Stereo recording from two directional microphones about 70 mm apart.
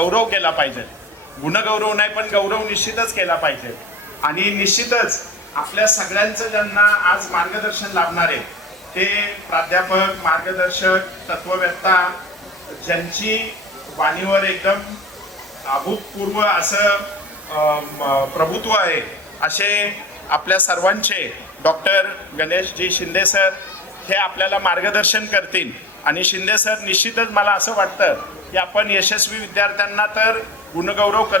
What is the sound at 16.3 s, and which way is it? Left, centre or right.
A man's voice, left.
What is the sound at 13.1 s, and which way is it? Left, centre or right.
A man's voice, left.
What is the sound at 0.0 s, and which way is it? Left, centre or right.
A man's voice, left.